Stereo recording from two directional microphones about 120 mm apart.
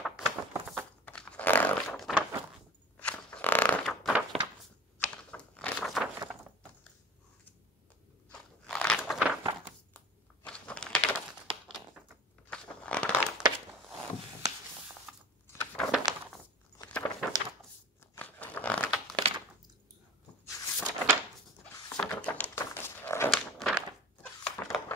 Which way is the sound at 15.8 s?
Centre (ahead or behind).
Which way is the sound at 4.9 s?
15° left (ahead or behind).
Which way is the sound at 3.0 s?
10° left (ahead or behind).